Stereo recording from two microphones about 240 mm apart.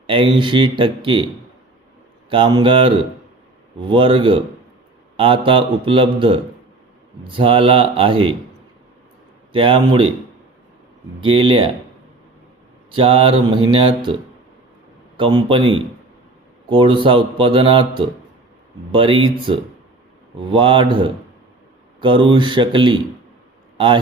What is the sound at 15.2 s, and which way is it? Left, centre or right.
Speech, centre.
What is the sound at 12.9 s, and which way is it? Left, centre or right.
Speech, right.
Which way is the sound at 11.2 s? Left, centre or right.
Right.